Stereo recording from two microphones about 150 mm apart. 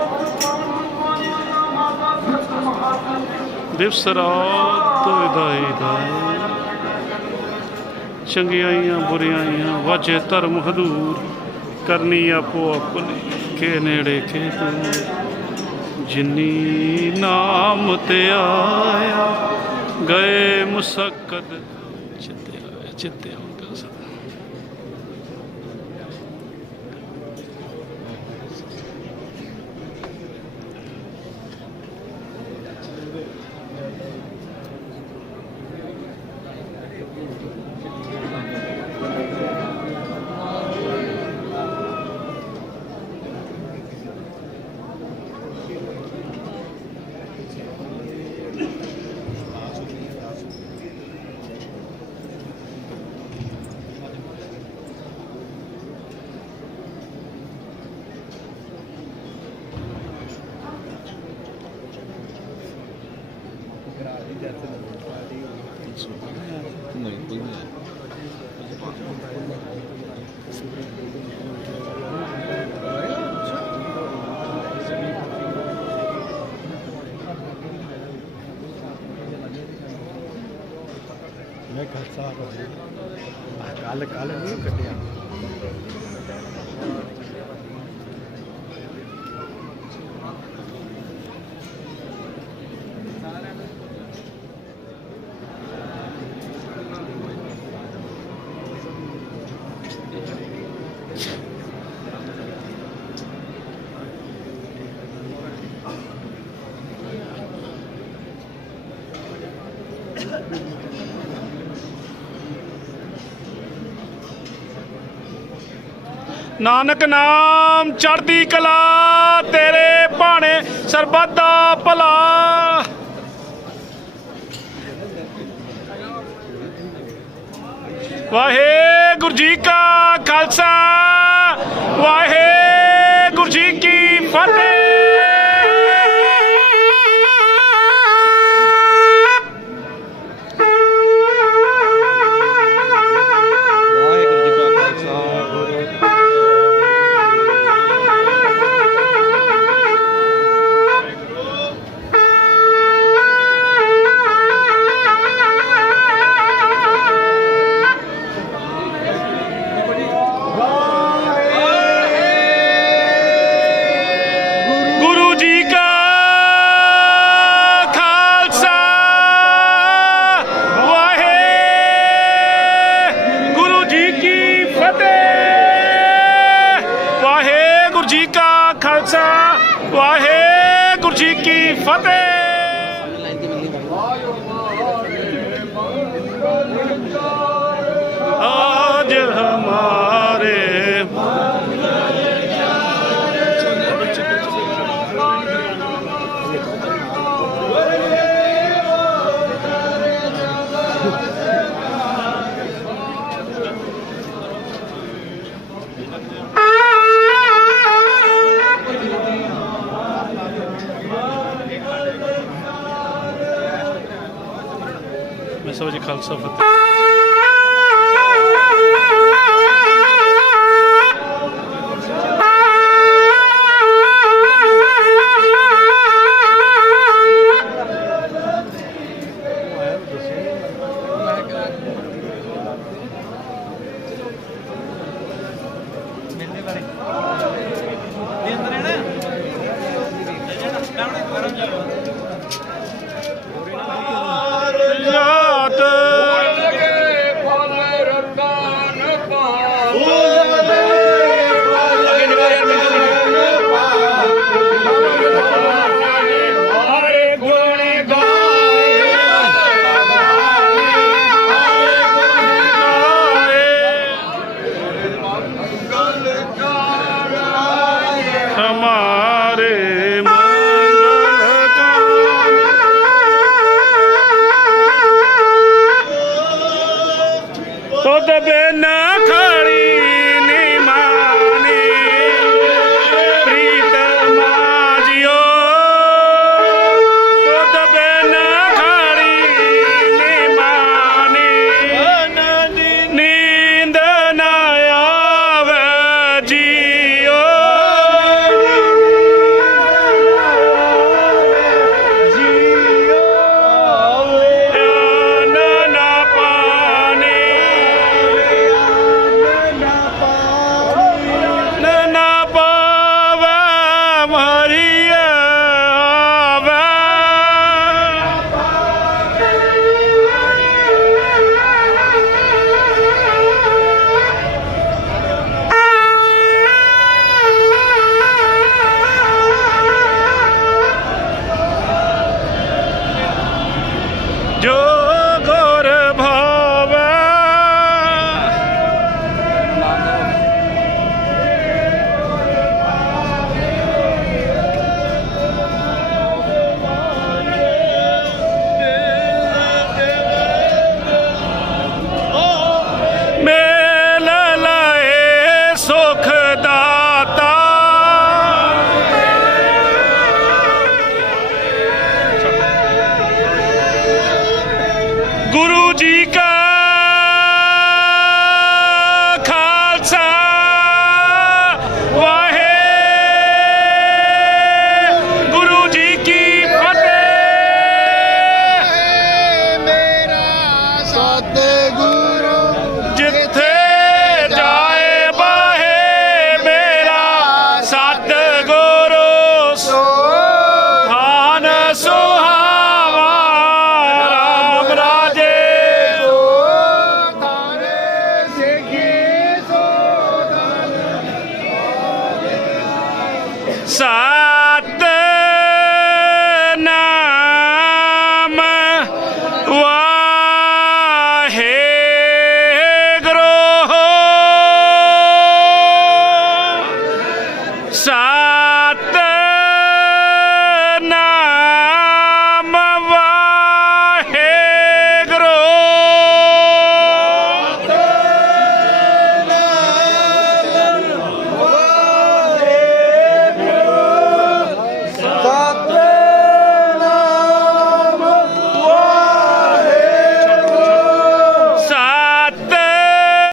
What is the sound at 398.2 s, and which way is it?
Music, 85° left.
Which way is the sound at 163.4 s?
Centre (ahead or behind).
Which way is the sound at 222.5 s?
10° right (ahead or behind).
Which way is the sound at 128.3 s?
5° right (ahead or behind).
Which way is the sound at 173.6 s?
5° right (ahead or behind).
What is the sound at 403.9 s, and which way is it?
Music, centre (ahead or behind).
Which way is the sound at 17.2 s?
5° right (ahead or behind).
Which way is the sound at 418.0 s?
5° right (ahead or behind).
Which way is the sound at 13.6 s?
Centre (ahead or behind).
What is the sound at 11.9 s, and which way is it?
Music, 10° right (ahead or behind).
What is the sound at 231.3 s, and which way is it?
Vehicle, 20° right (ahead or behind).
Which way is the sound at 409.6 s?
5° right (ahead or behind).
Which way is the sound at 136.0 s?
85° right.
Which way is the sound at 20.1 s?
5° right (ahead or behind).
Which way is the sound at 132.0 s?
Centre (ahead or behind).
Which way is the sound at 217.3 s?
15° right (ahead or behind).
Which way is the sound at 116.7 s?
5° right (ahead or behind).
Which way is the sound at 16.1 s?
5° right (ahead or behind).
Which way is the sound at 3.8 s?
5° right (ahead or behind).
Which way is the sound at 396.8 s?
10° left (ahead or behind).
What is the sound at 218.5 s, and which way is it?
Wind instrument, 10° right (ahead or behind).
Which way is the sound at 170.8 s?
5° left (ahead or behind).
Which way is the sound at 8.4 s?
Centre (ahead or behind).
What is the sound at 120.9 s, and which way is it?
Speech, 5° right (ahead or behind).